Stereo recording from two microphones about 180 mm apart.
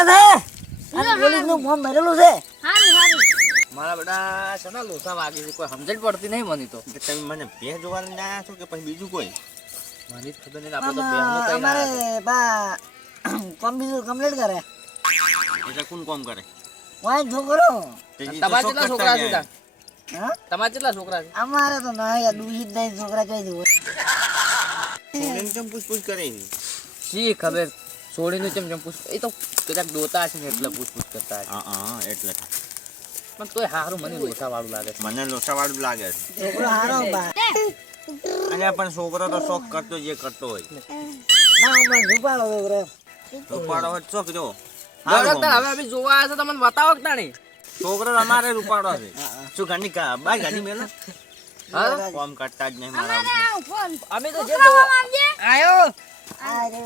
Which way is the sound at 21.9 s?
5° left (ahead or behind).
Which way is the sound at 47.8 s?
Centre (ahead or behind).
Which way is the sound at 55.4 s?
70° right (ahead or behind).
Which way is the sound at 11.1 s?
10° right (ahead or behind).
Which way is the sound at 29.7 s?
Centre (ahead or behind).